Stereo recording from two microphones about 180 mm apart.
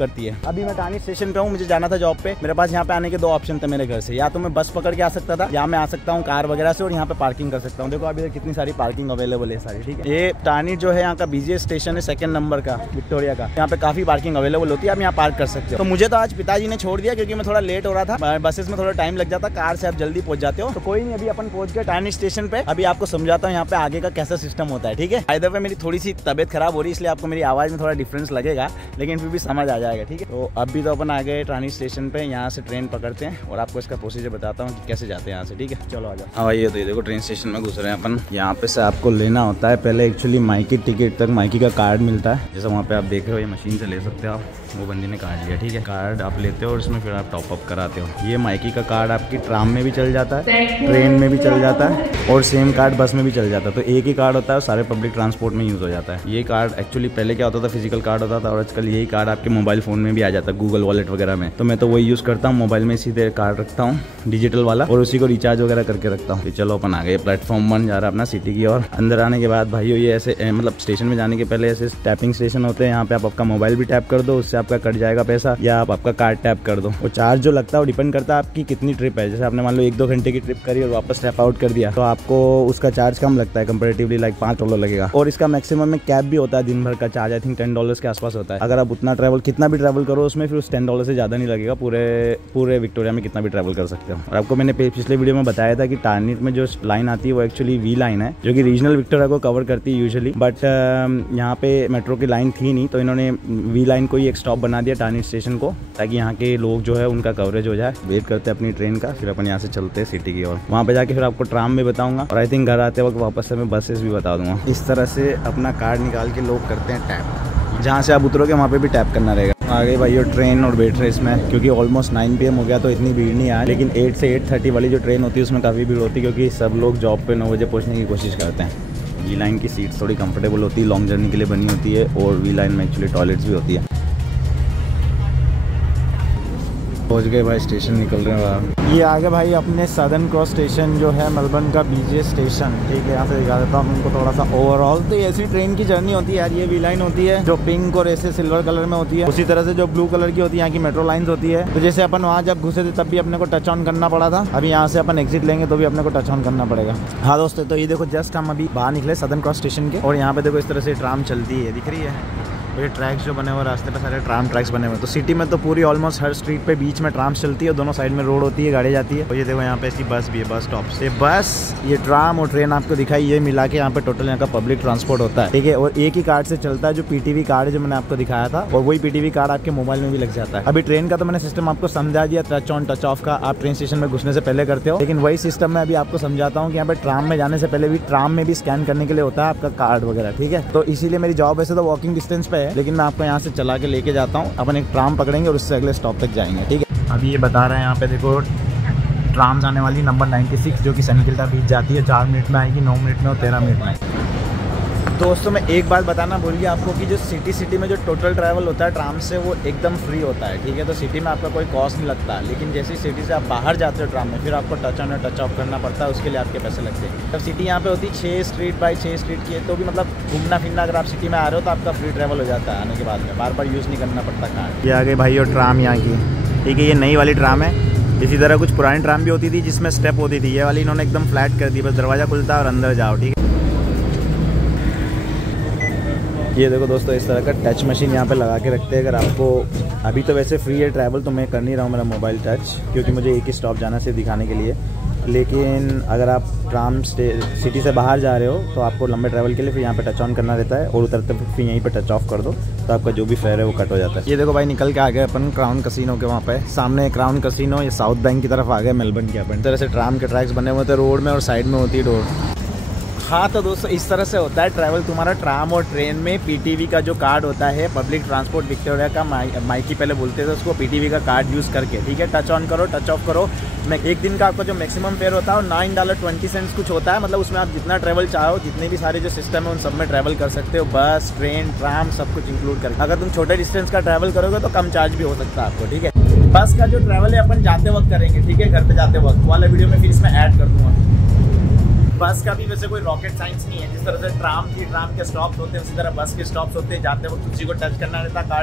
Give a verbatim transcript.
करती है। अभी मैं कहानी स्टेशन पे हूँ, मुझे जाना था जॉब पे। मेरे पास यहाँ पे आने के दो ऑप्शन थे मेरे घर से, या तो मैं बस पकड़ के आ सकता था या मैं आ सकता हूँ कार वगैरह से और यहाँ पे पार्किंग कर सकता हूँ। देखो अभी कितनी सारी पार्किंग अवेलेबल है सारी, ठीक है। ये टानी जो है यहाँ का बिजीएस्ट स्टेशन है, सेकंड नंबर का विक्टोरिया का। यहाँ पे काफी पार्किंग अवेलेबल होती है, आप यहाँ पार्क कर सकते हो। तो मुझे तो आज पिताजी ने छोड़ दिया क्योंकि मैं थोड़ा लेट हो रहा था, बसेस में थोड़ा टाइम लग जाता, कार से आप जल्दी पहुंच जाते हो। तो कोई नहीं, अभी अपन पहुंच गए टानी स्टेशन पे। अभी आपको समझाता हूँ यहाँ पे आगे का कैसा सिस्टम होता है, ठीक है। बाय द वे मेरी थोड़ी सी तबियत खराब हो रही है, इसलिए आपको मेरी आवाज में थोड़ा डिफरेंस लगेगा, लेकिन फिर भी समझ आ जाएगा, ठीक है। तो अभी तो अपन आ गए टानी स्टेशन पे, यहाँ से ट्रेन पकड़ते हैं और आपको इसका प्रोसीजर बताता हूँ कि कैसे जाते हैं यहाँ से, ठीक है। चलो आ जाओ। हाँ ये तो ये देखो ट्रेन स्टेशन में घुस रहे हैं अपन। यहाँ पे से आपको लेना होता है पहले एक्चुअली माइकी टिकट तक, माइकी का कार्ड मिलता है, जैसा वहाँ पे आप देख रहे हो, ये मशीन से ले सकते हो आप। वो बंदी ने कार्ड लिया, ठीक है। कार्ड आप लेते हो और इसमें फिर आप टॉप अप कराते हो। ये माइकी का कार्ड आपकी ट्राम में भी चल जाता है, ट्रेन में भी चल जाता है और सेम कार्ड बस में भी चल जाता है। तो एक ही कार्ड होता है, सारे पब्लिक ट्रांसपोर्ट में यूज़ हो जाता है। ये कार्ड एक्चुअली पहले क्या होता था, फिजिकल कार्ड होता था, और आजकल यही कार्ड आपके मोबाइल फ़ोन में भी आ जाता है, गूगल वॉलेट वगैरह में। तो मैं तो वही यूज़ करता हूँ, मोबाइल में सीधे कार्ड रखता हूँ डिजिटल वाला और उसी को रिचार्ज वगैरह करके रखता हूँ। चलो अपन आ गए, प्लेटफॉर्म वन जा रहा है अपना सिटी की और अंदर आने के बाद भाइयों ये ऐसे मतलब स्टेशन में जाने के पहले ऐसे टैपिंग स्टेशन होते हैं। यहाँ पे आप आपका मोबाइल भी टैप कर दो, उससे आपका कट जाएगा पैसा, या आप आपका कार्ड टैप कर दो। और चार्ज जो लगता है वो डिपेंड करता है आपकी कितनी ट्रिप है। जैसे आपने मान लो एक दो घंटे की ट्रिप करी और वापस टैप आउट कर दिया तो आपको उसका चार्ज कम लगता है कंपैरेटिवली, लाइक पाँच डॉलर लगेगा। और इसका मैक्सिमम में कैब भी होता है, दिन भर का charge I think ten dollar के आसपास होता है। अगर आप उतना ट्रैवल कितना भी ट्रैवल करो उसमें फिर उस टेन डॉलर से ज़्यादा नहीं लगेगा, पूरे पूरे विक्टोरिया में कितना भी ट्रैवल कर सकते हो। और आपको मैंने पिछले वीडियो में बताया था कि टार्निट में जो लाइन आती है वो एक्चुअली वी लाइन है, जो कि रीजनल विक्टोरिया को कवर करती है यूजुअली, बट यहाँ पे मेट्रो की लाइन थी नहीं, तो इन्होंने वी लाइन को ही एक स्टॉप बना दिया टार्निट स्टेशन को, ताकि यहाँ के लोग जो है उनका कवरेज हो जाए। वेट करते हैं अपनी ट्रेन का, फिर अपन यहाँ से चलते हैं सिटी की ओर। वहाँ पे जाके फिर आपको ट्राम भी बताऊंगा और आई थिंक घर आते वक्त वापस से मैं बसेस भी बता दूंगा। इस तरह से अपना कार्ड निकाल के लोग करते हैं टैप, जहाँ से आप उतरोगे वहाँ पे भी टैप करना रहेगा। आ गए भाई ट्रेन और बैठ रहे इसमें, क्योंकि ऑलमोस्ट नाइन पी एम हो गया तो इतनी भीड़ नहीं आया, लेकिन एट से एट थर्टी वाली जो ट्रेन होती है उसमें काफ़ी भीड़ होती है, क्योंकि सब लोग जॉब पे नौ बजे पहुँचने की कोशिश करते हैं। जी लाइन की सीट्स थोड़ी कंफर्टेबल होती है, लॉन्ग जर्नी के लिए बनी होती है, और वी लाइन में एक्चुअली टॉयलेट्स भी होती है। पहुँच गए भाई, स्टेशन निकल रहे हैं बाहर। ये आ गए भाई अपने सदर्न क्रॉस स्टेशन, जो है मेलबर्न का बिजीएस्ट स्टेशन, ठीक है। यहाँ से दिखा देता हूँ उनको थोड़ा सा ओवरऑल। तो ऐसी ट्रेन की जर्नी होती है यार, ये वी लाइन होती है जो पिंक और ऐसे सिल्वर कलर में होती है, उसी तरह से जो ब्लू कलर की होती है यहाँ की मेट्रो लाइन्स होती है। तो जैसे अपन वहाँ जब घुसे थे तब भी अपने को टच ऑन करना पड़ा था, अभी यहाँ से अपन एग्जिट लेंगे तो भी अपने को टच ऑन करना पड़ेगा। हाँ दोस्तों, तो ये देखो जस्ट हम अभी बाहर निकले सदर्न क्रॉस स्टेशन के, और यहाँ पे देखो इस तरह से ट्राम चलती है, दिख रही है। ये ट्रैक्स जो बने हुए रास्ते पे सारे ट्राम ट्रैक्स बने हुए। तो सिटी में तो पूरी ऑलमोस्ट हर स्ट्रीट पे बीच में ट्राम्स चलती है, दोनों साइड में रोड होती है, गाड़ी जाती है। और ये देखो यहाँ पे ऐसी बस भी है, बस स्टॉप से बस, ये ट्राम और ट्रेन आपको दिखाई, ये मिला के यहाँ पे टोटल यहाँ का पब्लिक ट्रांसपोर्ट होता है, ठीक है। और एक ही कार्ड से चलता है, जो पीटीवी कार्ड है जो मैंने आपको दिखाया था, और वही पीटीवी कार्ड आपके मोबाइल में भी लग जाता है। अभी ट्रेन का तो मैंने सिस्टम आपको समझा दिया, टच ऑन टच ऑफ का आप ट्रेन स्टेशन में घुसने से पहले करते हो, लेकिन वही सिस्टम मैं अभी आपको समझाता हूँ कि यहाँ पे ट्राम में जाने से पहले भी ट्राम में भी स्कैन करने के लिए होता है आपका कार्ड वगैरह, ठीक है। तो इसीलिए मेरी जॉब वैसे तो वॉकिंग डिस्टेंस पे है, लेकिन मैं आपको यहाँ से चला के लेके जाता हूँ। अपन एक ट्राम पकड़ेंगे और उससे अगले स्टॉप तक जाएंगे, ठीक है। अभी ये बता रहे हैं यहाँ पे देखो ट्राम जाने वाली नंबर छियानवे, जो कि सैनी किल्टा बीच जाती है, चार मिनट में आएगी, नौ मिनट में और तेरह मिनट में। दोस्तों मैं एक बात बताना भूल गया आपको कि जो सिटी सिटी में जो टोटल ट्रैवल होता है ट्राम से वो एकदम फ्री होता है, ठीक है। तो सिटी में आपका कोई कॉस्ट नहीं लगता, लेकिन जैसे सिटी से आप बाहर जाते हो ट्राम में, फिर आपको टच ऑन और टच ऑफ करना पड़ता है, उसके लिए आपके पैसे लगते हैं। तब सिटी यहाँ पे होती है छः स्ट्रीट बाई छः स्ट्रीट की है, तो भी मतलब घूमना फिरना अगर आप सिटी में आ रहे हो तो आपका फ्री ट्रैवल हो जाता है आने के बाद में, बार बार यूज़ नहीं करना पड़ता कार्ड। ये आ गए भाई और ट्राम यहाँ की, ठीक है। ये नई वाली ट्राम है, इसी तरह कुछ पुरानी ट्राम भी होती थी जिसमें स्टेप होती थी, ये वाली इन्होंने एकदम फ्लैट कर दी, बस दरवाज़ा खुलता है और अंदर जाओ, ठीक है। ये देखो दोस्तों इस तरह का टच मशीन यहाँ पे लगा के रखते हैं। अगर आपको अभी तो वैसे फ्री है ट्रैवल, तो मैं कर नहीं रहा हूँ मेरा मोबाइल टच, क्योंकि मुझे एक ही स्टॉप जाना सिर्फ दिखाने के लिए। लेकिन अगर आप ट्राम सिटी से बाहर जा रहे हो तो आपको लंबे ट्रैवल के लिए फिर यहाँ पे टच ऑन करना रहता है, और उतरते फिर यहीं पे टच ऑफ कर दो तो आपका जो भी फेयर है वो कट हो जाता है। ये देखो भाई निकल के आ गए अपन क्राउन कसिनो के, वहाँ पे सामने क्राउन कसिनो, ये साउथ बैंक की तरफ आ गए मेलबर्न के अपन। इस तरह से ट्राम के ट्रैक्स बने हुए थे रोड में और साइड में होती है डोर। हाँ तो दोस्तों इस तरह से होता है ट्रैवल तुम्हारा ट्राम और ट्रेन में। पीटीवी का जो कार्ड होता है पब्लिक ट्रांसपोर्ट विक्टोरिया का, माई माइकी पहले बोलते थे उसको, पीटीवी का कार्ड यूज़ करके, ठीक है। टच ऑन करो टच ऑफ करो, मैं एक दिन का आपका जो मैक्सिमम फेयर होता है वो नाइन डॉलर ट्वेंटी सेंट्स कुछ होता है। मतलब उसमें आप जितना ट्रैवल चाहो, जितने भी सारे जो सिस्टम है उन सब में ट्रैवल कर सकते हो, बस ट्रेन ट्राम सब कुछ इंक्लूड करके। अगर तुम छोटे डिस्टेंस का ट्रैवल करोगे तो कम चार्ज भी हो सकता है आपको, ठीक है। बस का जो ट्रैवल है अपन जाते वक्त करेंगे, ठीक है, घर पे जाते वक्त वाला वीडियो में फिर इसमें ऐड कर दूंगा। बस का भी वैसे कोई रॉकेट साइंस नहीं है, जिस तरह से ट्राम की ट्राम के स्टॉप्स होते हैं उसी तरह बस के स्टॉप्स होते हैं, जाते वक्त किसी को टच करना रहता है।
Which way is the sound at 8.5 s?
10° right (ahead or behind).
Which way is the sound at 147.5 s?
25° right (ahead or behind).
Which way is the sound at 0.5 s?
20° left (ahead or behind).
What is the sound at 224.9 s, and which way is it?
Speech, 15° right (ahead or behind).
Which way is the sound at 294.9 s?
15° left (ahead or behind).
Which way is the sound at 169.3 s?
Centre (ahead or behind).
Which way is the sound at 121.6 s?
20° right (ahead or behind).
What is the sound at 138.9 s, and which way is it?
Speech, 25° right (ahead or behind).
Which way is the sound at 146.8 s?
40° right (ahead or behind).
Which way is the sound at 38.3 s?
15° right (ahead or behind).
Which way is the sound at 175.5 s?
20° right (ahead or behind).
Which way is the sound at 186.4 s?
10° right (ahead or behind).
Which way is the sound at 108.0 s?
20° right (ahead or behind).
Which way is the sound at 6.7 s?
10° right (ahead or behind).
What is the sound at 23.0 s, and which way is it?
Speech, centre (ahead or behind).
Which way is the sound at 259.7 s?
Centre (ahead or behind).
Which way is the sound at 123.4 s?
10° right (ahead or behind).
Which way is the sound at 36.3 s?
Centre (ahead or behind).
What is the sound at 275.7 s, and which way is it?
Speech, 15° left (ahead or behind).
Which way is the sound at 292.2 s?
10° left (ahead or behind).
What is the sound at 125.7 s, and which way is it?
Speech, 10° right (ahead or behind).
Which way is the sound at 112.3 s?
10° right (ahead or behind).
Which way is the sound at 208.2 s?
5° left (ahead or behind).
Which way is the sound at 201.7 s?
15° right (ahead or behind).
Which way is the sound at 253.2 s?
15° right (ahead or behind).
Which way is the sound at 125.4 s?
35° right (ahead or behind).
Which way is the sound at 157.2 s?
25° right (ahead or behind).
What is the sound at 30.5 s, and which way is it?
Speech, 10° left (ahead or behind).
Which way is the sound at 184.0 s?
Centre (ahead or behind).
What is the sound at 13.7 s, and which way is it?
Speech, 5° left (ahead or behind).